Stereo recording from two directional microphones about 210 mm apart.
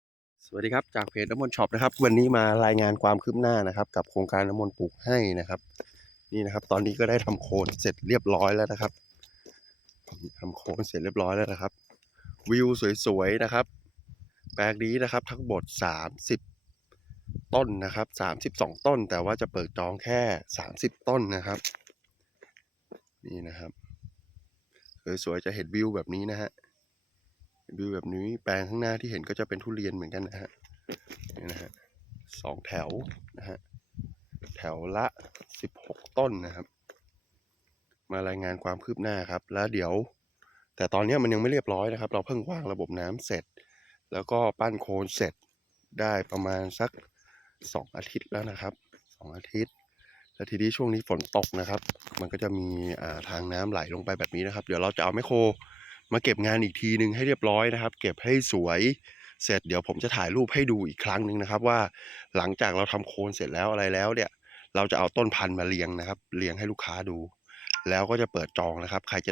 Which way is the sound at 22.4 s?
50° right (ahead or behind).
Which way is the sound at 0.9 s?
5° right (ahead or behind).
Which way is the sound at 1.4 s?
15° right (ahead or behind).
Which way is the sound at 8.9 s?
40° right (ahead or behind).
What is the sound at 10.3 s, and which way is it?
Speech, centre (ahead or behind).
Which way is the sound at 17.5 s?
5° left (ahead or behind).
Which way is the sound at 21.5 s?
50° right (ahead or behind).